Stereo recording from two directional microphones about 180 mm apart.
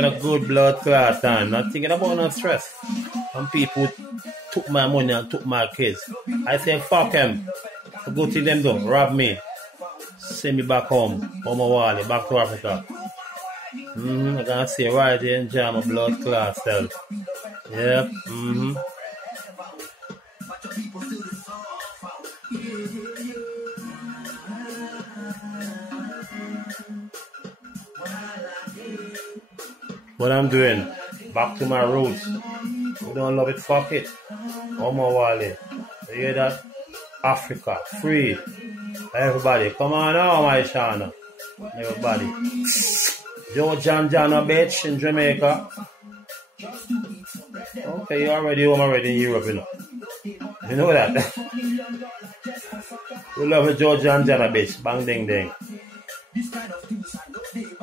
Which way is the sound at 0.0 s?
20° right (ahead or behind).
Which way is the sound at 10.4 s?
20° right (ahead or behind).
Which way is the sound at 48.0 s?
10° right (ahead or behind).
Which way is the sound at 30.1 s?
25° right (ahead or behind).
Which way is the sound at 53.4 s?
15° right (ahead or behind).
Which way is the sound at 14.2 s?
20° right (ahead or behind).